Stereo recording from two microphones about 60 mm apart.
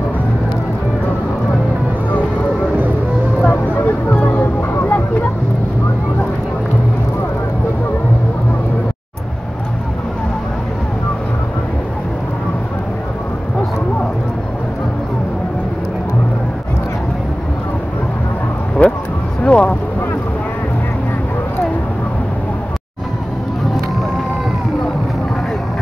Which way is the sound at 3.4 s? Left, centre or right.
Left.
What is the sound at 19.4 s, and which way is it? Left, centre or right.
Speech, centre.